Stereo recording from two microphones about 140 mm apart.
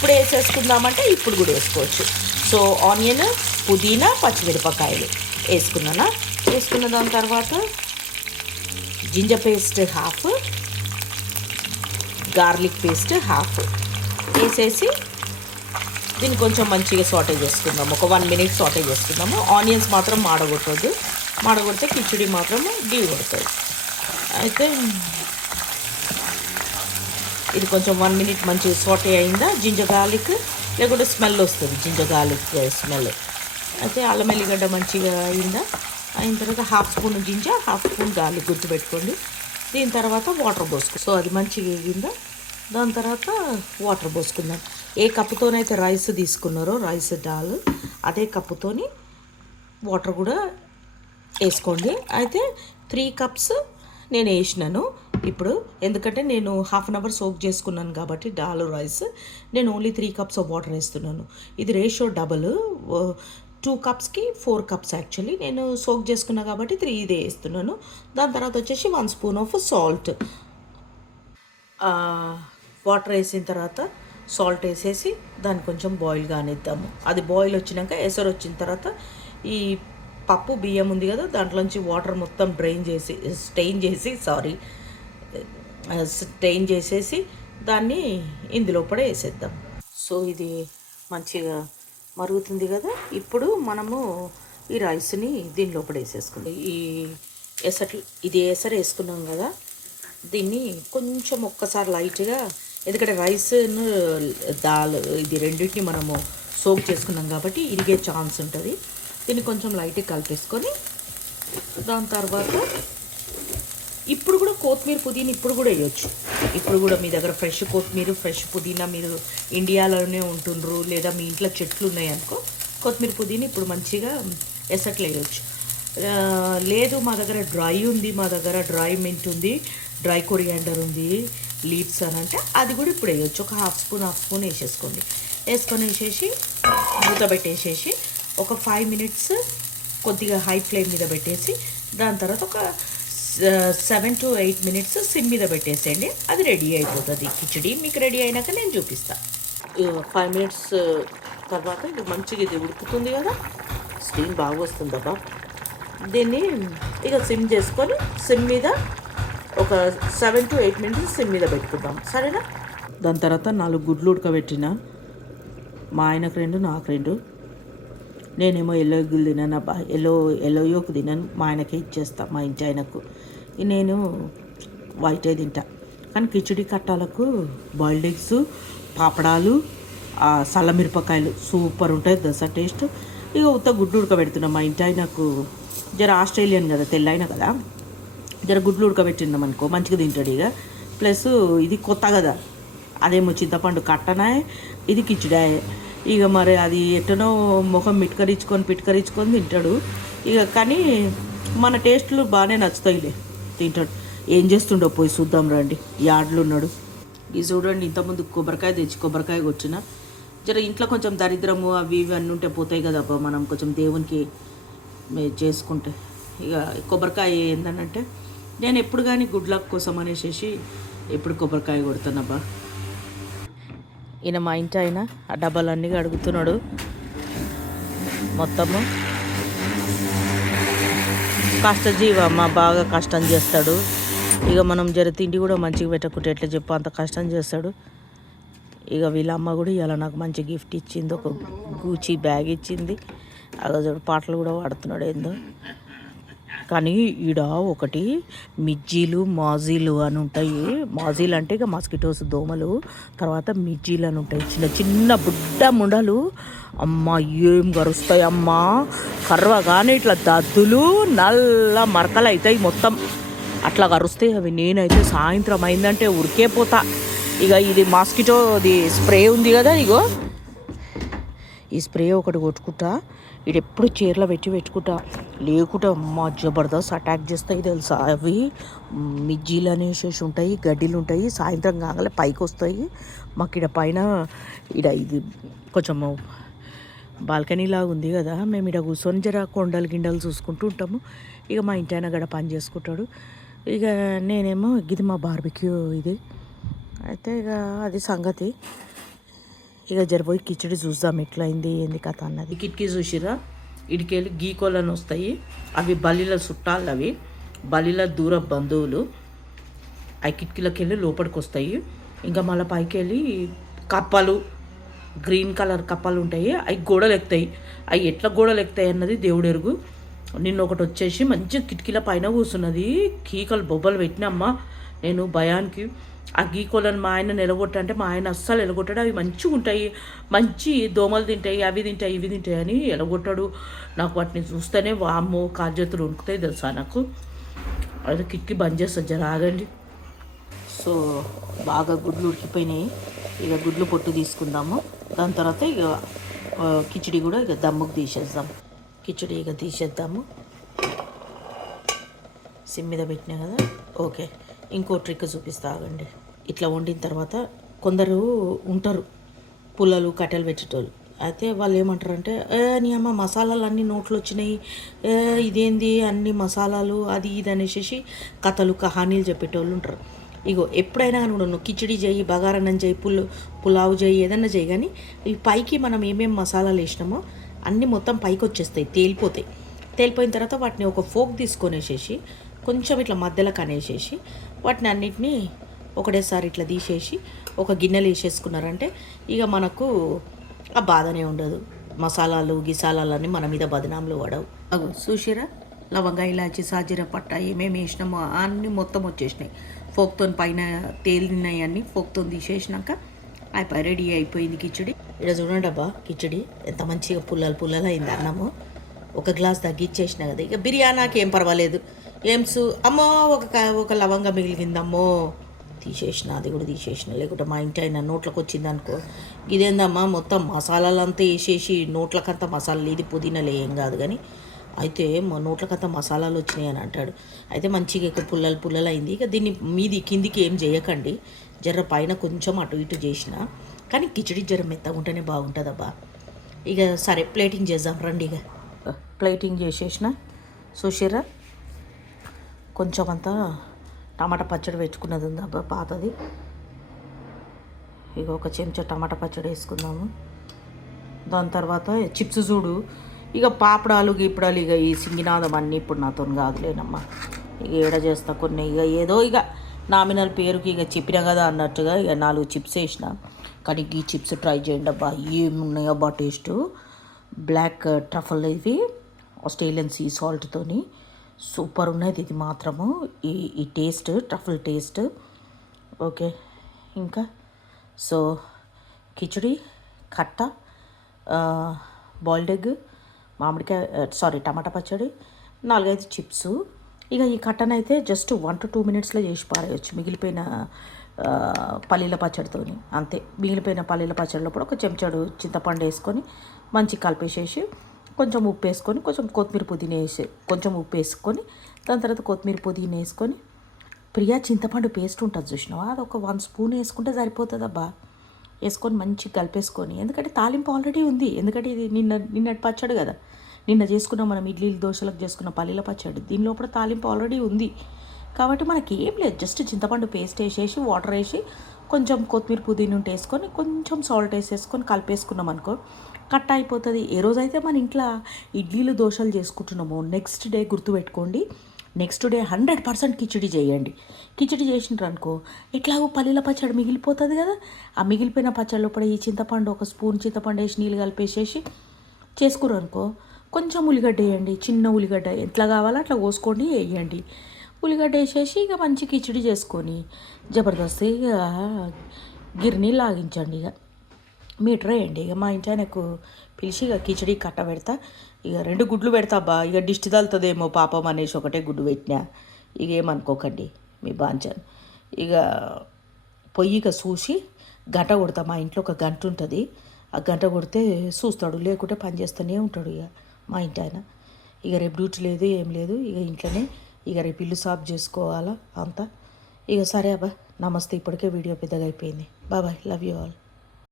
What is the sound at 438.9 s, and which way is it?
A woman's voice, 30° left (ahead or behind).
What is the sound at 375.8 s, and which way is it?
Speech, 50° left (ahead or behind).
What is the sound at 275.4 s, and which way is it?
Speech, centre (ahead or behind).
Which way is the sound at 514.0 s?
35° left (ahead or behind).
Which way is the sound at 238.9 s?
5° left (ahead or behind).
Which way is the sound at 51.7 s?
30° left (ahead or behind).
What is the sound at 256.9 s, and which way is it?
Speech, 10° left (ahead or behind).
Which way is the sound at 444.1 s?
30° left (ahead or behind).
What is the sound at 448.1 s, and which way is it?
Speech, 15° left (ahead or behind).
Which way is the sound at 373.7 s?
50° left (ahead or behind).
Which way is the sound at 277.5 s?
40° left (ahead or behind).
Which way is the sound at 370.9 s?
55° left (ahead or behind).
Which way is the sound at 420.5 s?
55° left (ahead or behind).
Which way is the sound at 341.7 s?
30° left (ahead or behind).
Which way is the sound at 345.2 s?
40° left (ahead or behind).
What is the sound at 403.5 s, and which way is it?
A woman's voice, 70° left (ahead or behind).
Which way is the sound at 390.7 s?
55° left (ahead or behind).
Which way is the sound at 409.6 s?
60° left (ahead or behind).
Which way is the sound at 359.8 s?
45° left (ahead or behind).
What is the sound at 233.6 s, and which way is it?
Speech, centre (ahead or behind).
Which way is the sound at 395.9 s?
80° left.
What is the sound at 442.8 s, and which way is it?
A woman's voice, 40° left (ahead or behind).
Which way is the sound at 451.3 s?
30° left (ahead or behind).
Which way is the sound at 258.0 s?
30° left (ahead or behind).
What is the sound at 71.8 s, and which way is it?
Speech, 45° left (ahead or behind).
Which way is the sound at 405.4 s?
55° left (ahead or behind).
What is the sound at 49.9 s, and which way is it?
Speech, 40° left (ahead or behind).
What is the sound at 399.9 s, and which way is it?
A woman's voice, 70° left (ahead or behind).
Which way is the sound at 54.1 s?
35° left (ahead or behind).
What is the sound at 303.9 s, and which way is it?
Speech, centre (ahead or behind).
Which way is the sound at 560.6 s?
50° left (ahead or behind).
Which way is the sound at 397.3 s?
80° left.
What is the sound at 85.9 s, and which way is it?
Speech, 50° left (ahead or behind).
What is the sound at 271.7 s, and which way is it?
Speech, centre (ahead or behind).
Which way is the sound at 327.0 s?
5° left (ahead or behind).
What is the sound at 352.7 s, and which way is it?
A woman's voice, 50° left (ahead or behind).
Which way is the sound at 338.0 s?
5° left (ahead or behind).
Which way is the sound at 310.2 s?
Centre (ahead or behind).